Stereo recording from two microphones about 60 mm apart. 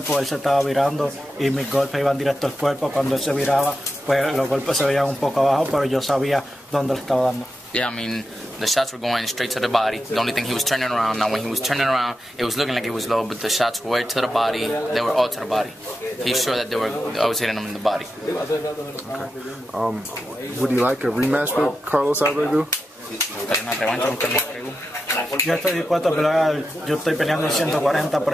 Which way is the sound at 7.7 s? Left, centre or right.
Centre.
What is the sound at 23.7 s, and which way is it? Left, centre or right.
Speech, centre.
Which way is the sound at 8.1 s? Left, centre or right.
Centre.